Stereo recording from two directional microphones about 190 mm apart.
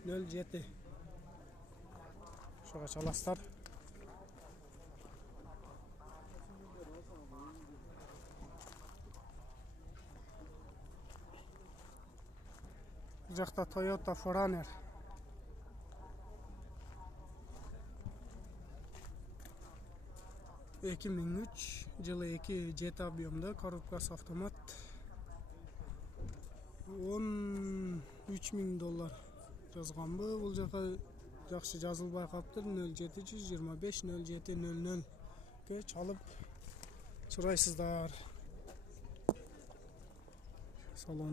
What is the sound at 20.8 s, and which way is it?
Speech, 15° left (ahead or behind).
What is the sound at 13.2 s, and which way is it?
Speech, 15° left (ahead or behind).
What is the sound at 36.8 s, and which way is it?
Speech, 50° left (ahead or behind).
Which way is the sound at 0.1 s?
10° left (ahead or behind).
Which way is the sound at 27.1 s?
20° left (ahead or behind).